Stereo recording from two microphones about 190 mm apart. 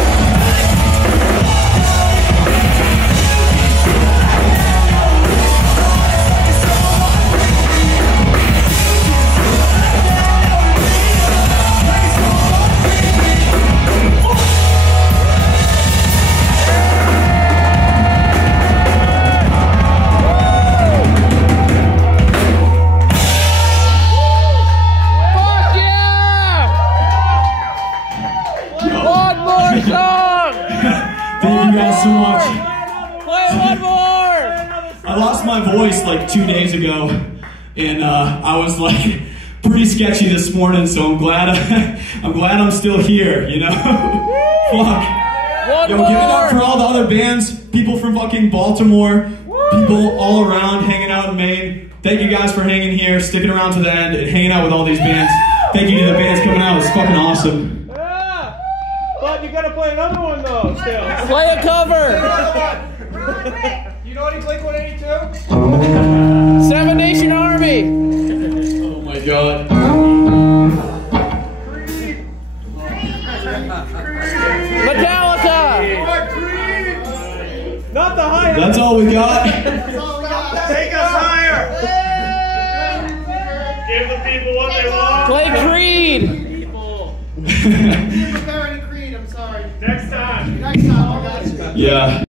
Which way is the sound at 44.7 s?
35° right (ahead or behind).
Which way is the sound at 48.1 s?
30° right (ahead or behind).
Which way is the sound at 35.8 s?
30° right (ahead or behind).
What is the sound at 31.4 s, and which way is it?
Music, 30° left (ahead or behind).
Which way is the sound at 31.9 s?
30° left (ahead or behind).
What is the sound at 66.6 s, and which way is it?
Speech, 40° left (ahead or behind).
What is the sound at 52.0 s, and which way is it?
A man's voice, 30° right (ahead or behind).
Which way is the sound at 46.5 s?
30° right (ahead or behind).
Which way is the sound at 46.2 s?
30° left (ahead or behind).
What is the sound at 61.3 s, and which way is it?
A man's voice, 35° left (ahead or behind).